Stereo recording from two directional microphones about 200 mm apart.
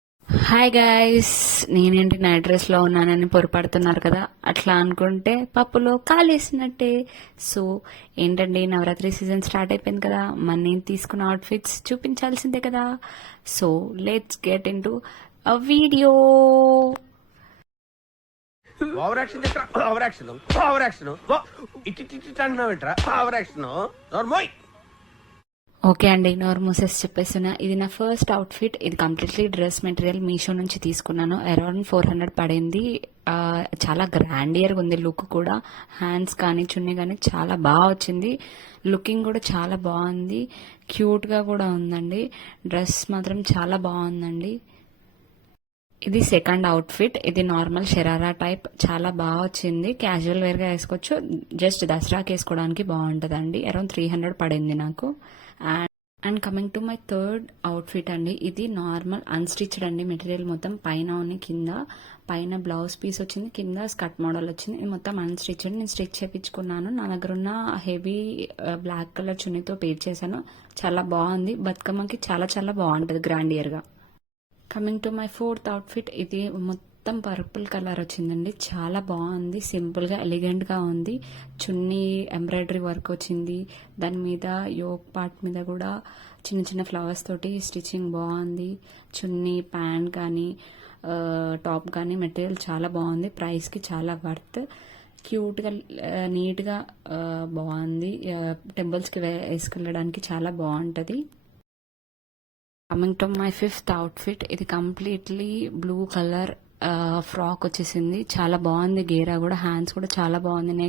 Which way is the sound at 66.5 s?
35° right (ahead or behind).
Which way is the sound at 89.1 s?
30° right (ahead or behind).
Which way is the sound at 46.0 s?
45° right (ahead or behind).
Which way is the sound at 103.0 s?
45° right (ahead or behind).